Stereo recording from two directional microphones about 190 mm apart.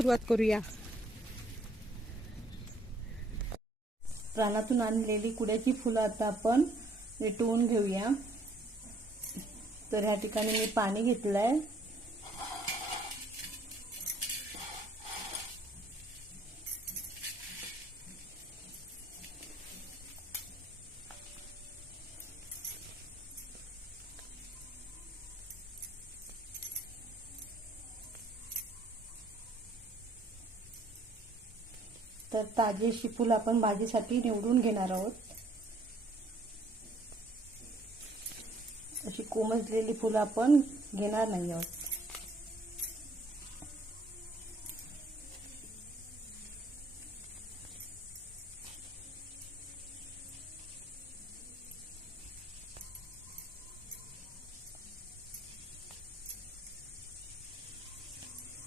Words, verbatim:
सुरुवात करूया. रानातून आणलेली कुड्याची फुलं आता आपण निटवून घेऊया. तर ह्या ठिकाणी मी पाणी घेतलंय. तर ताजे अशी फुलं आपण भाजीसाठी निवडून घेणार आहोत. अशी कोमजलेली फुलं आपण घेणार नाही आहोत.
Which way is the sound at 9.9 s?
15° right (ahead or behind).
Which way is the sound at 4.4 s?
15° right (ahead or behind).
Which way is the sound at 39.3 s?
15° right (ahead or behind).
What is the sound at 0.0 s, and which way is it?
Speech, centre (ahead or behind).